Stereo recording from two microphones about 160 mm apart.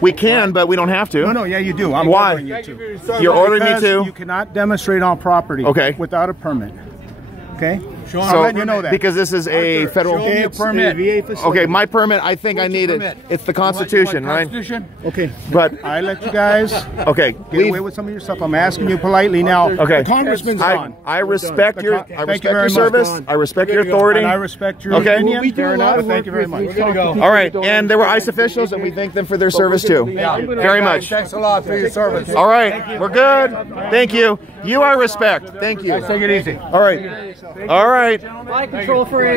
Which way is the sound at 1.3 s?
15° right (ahead or behind).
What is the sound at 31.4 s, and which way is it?
Speech, 20° left (ahead or behind).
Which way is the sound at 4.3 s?
Centre (ahead or behind).